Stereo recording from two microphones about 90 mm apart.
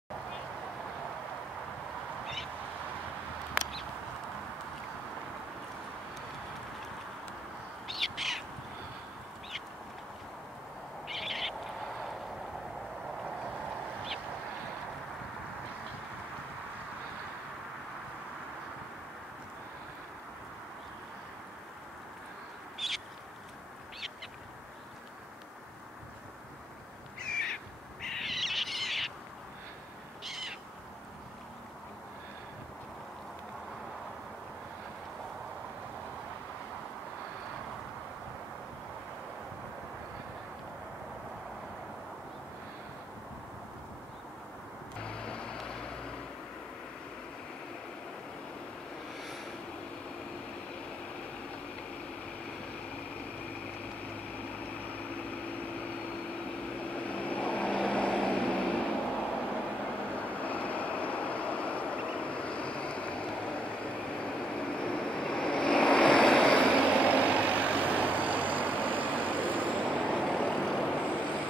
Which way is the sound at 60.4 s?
15° left (ahead or behind).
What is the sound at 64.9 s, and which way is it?
Waves, 10° left (ahead or behind).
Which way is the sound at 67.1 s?
20° right (ahead or behind).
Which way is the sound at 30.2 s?
Centre (ahead or behind).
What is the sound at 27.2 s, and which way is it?
Crow, 5° left (ahead or behind).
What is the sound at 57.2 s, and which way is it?
Vehicle, 15° left (ahead or behind).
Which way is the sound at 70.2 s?
15° left (ahead or behind).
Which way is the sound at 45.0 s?
10° left (ahead or behind).